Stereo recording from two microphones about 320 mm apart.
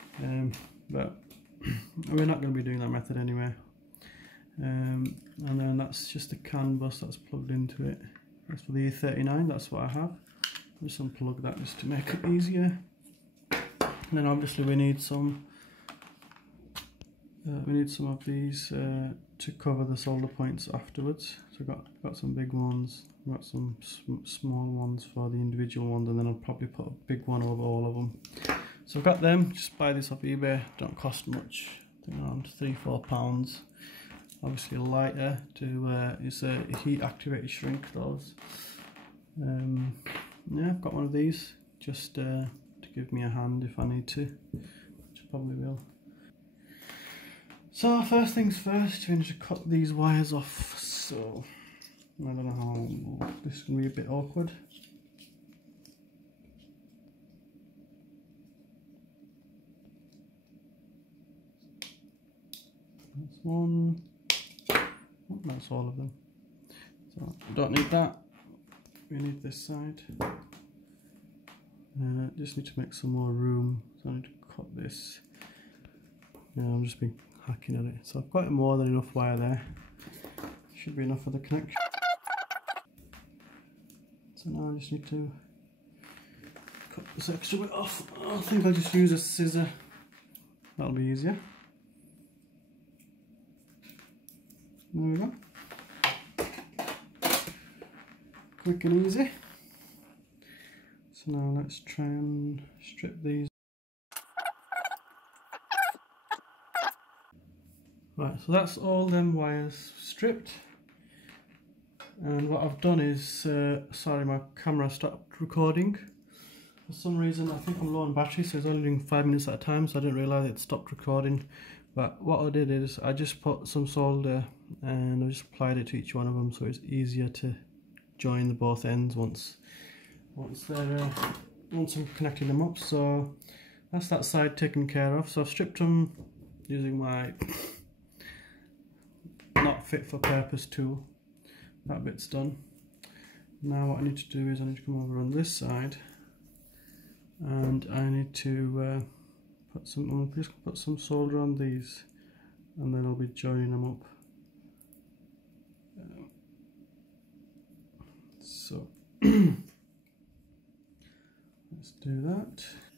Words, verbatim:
um, but we're not going to be doing that method anyway. Um, and then that's just a CAN bus that's plugged into it. That's for the E thirty-nine, that's what I have. I'll just unplug that just to make it easier. And then obviously we need some uh, we need some of these uh, to cover the solder points afterwards. So I've got, got some big ones, I've got some sm small ones for the individual ones, and then I'll probably put a big one over all of them. So I've got them, just buy this off eBay, don't cost much, I think around three four pounds. Obviously a lighter to uh, is a heat activated shrink those. Um, yeah, I've got one of these just uh, to give me a hand if I need to, which I probably will. So first things first, we need to cut these wires off. So I don't know how this is going to be a bit awkward. That's one. Oh, that's all of them. So we don't need that. We need this side. Uh, just need to make some more room. So I need to cut this. Yeah, I'm just been hacking at it. So I've got more than enough wire there. Should be enough for the connection. So now I just need to cut this extra bit off. I think I'll just use a scissor. That'll be easier. There we go. Quick and easy. So now let's try and strip these. Right, so that's all them wires stripped. And what I've done is, uh, sorry, my camera stopped recording. For some reason, I think I'm low on battery, so it's only doing five minutes at a time, so I didn't realise it stopped recording. But what I did is, I just put some solder and I just applied it to each one of them, so it's easier to join the both ends once once they're uh, once I'm connecting them up. So that's that side taken care of. So I've stripped them using my not fit for purpose tool. That bit's done. Now what I need to do is I need to come over on this side, and I need to uh, put some. I'm just put some solder on these, and then I'll be joining them up. Uh, so let's do that.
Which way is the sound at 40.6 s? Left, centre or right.
Left.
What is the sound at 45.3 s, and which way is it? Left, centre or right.
Speech, left.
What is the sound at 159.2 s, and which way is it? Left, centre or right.
Throat clearing, left.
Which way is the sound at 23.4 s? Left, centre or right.
Left.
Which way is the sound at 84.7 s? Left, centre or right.
Left.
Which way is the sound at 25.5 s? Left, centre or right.
Left.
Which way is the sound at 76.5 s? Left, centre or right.
Left.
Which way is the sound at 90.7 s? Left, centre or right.
Left.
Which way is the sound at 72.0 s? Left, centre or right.
Left.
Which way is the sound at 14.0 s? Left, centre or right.
Left.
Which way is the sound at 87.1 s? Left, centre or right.
Left.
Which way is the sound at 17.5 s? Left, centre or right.
Left.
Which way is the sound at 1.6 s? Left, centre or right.
Left.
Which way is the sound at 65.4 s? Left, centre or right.
Left.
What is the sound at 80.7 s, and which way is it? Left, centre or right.
Speech, left.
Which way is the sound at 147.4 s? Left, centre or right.
Left.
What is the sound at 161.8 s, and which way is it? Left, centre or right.
Speech, left.